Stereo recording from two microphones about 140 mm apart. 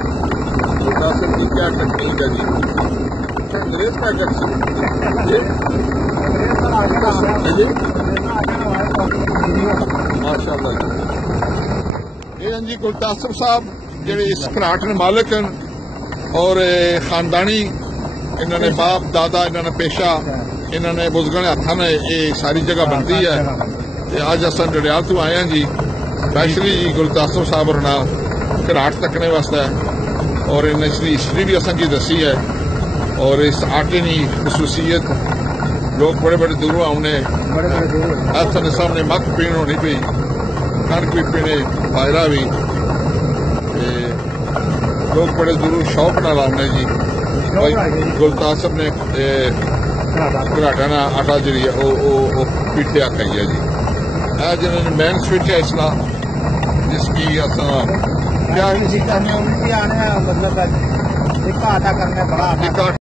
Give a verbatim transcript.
प्रशासन की क्या टेक्निक है जी? अंग्रेज क्या कर सकते माशाअल्लाह जी। जी गुरदासपुर साहब जेडे इस घराट ने मालिक हैं और खानदानी इन्होंने बाप दादा इन्होंने पेशा इन्होंने बुजुर्गों ने हथा ने ये सारी जगह बनती है। अज अस डडियाल तो आए हैं जी स्पैशली गुरदासपुर साहब और नाल घराट तकने वास्ते और इन इसकी हिस्टरी भी असा की दसी है और इस आटे की खसूसियत लोग बड़े बड़े दूरों आने असन सामने मक पीण होनी पई कणक भी पीने बायरा भी लोग बड़े दूरों शौक नाल आने जी। गुरदासपुर ने घराटा ना आटा जी पीटिया खाई है जी। यह जिन्होंने मैन स्विच है इसका जिसकी असा क्या मतलब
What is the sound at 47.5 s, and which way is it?
Speech, centre (ahead or behind).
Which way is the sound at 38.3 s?
Centre (ahead or behind).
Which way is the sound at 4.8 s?
Centre (ahead or behind).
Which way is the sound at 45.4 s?
Centre (ahead or behind).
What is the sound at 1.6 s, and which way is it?
Speech, centre (ahead or behind).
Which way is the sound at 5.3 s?
25° left (ahead or behind).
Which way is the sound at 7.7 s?
Centre (ahead or behind).